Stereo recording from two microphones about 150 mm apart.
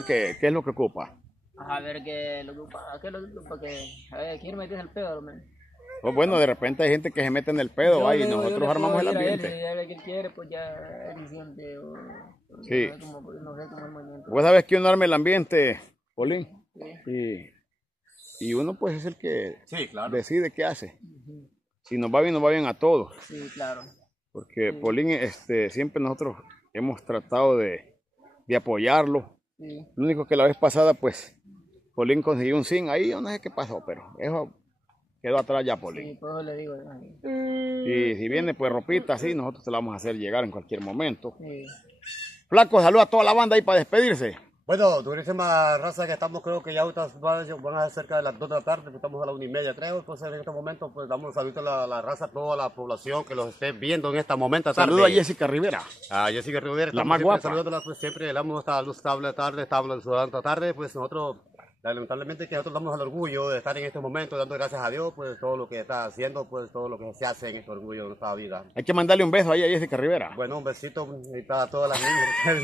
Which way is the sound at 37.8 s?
Centre (ahead or behind).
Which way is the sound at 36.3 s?
25° left (ahead or behind).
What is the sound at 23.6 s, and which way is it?
Speech, 15° left (ahead or behind).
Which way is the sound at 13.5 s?
25° left (ahead or behind).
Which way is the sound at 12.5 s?
5° left (ahead or behind).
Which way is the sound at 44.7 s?
20° right (ahead or behind).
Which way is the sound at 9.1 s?
20° left (ahead or behind).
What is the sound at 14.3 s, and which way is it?
A man's voice, 5° left (ahead or behind).